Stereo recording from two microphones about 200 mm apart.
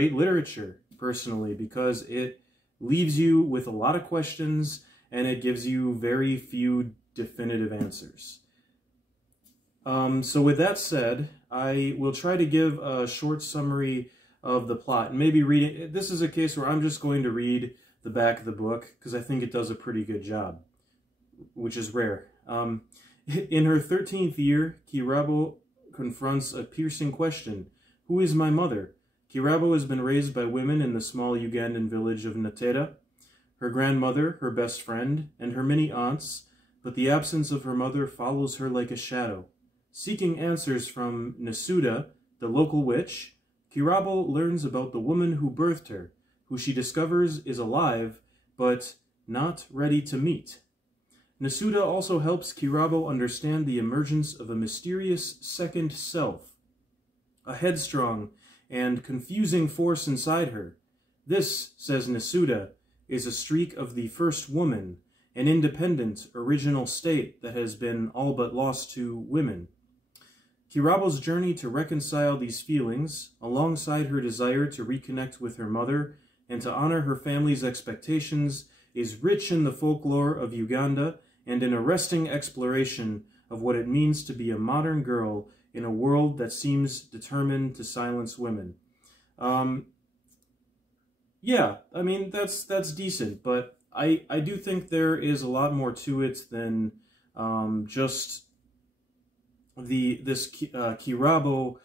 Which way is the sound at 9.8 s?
15° left (ahead or behind).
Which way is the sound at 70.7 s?
15° left (ahead or behind).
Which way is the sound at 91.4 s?
10° left (ahead or behind).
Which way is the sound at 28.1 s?
15° left (ahead or behind).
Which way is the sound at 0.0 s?
10° left (ahead or behind).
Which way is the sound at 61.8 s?
15° left (ahead or behind).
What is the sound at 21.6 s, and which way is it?
Speech, 15° left (ahead or behind).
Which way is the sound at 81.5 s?
10° left (ahead or behind).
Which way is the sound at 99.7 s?
10° left (ahead or behind).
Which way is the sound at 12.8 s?
15° left (ahead or behind).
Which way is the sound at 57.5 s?
10° left (ahead or behind).